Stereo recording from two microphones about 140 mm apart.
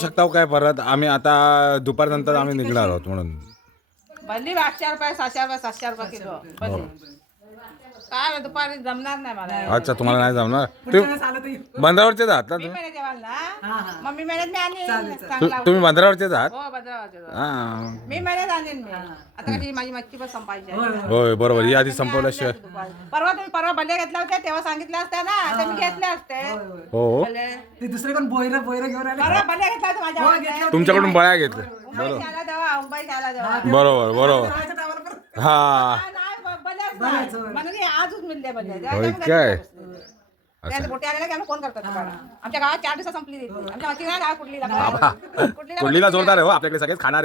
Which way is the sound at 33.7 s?
55° right (ahead or behind).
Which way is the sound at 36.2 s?
35° left (ahead or behind).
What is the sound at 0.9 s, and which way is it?
Speech, 45° left (ahead or behind).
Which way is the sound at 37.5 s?
45° left (ahead or behind).